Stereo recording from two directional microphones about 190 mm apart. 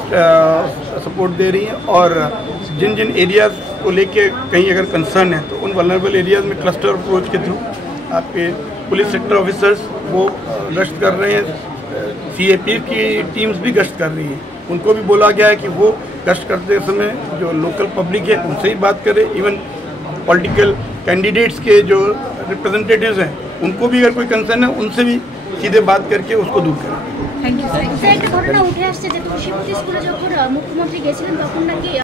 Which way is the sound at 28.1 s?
60° right (ahead or behind).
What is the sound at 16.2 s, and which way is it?
A man's voice, 10° right (ahead or behind).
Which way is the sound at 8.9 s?
5° right (ahead or behind).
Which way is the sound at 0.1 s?
10° right (ahead or behind).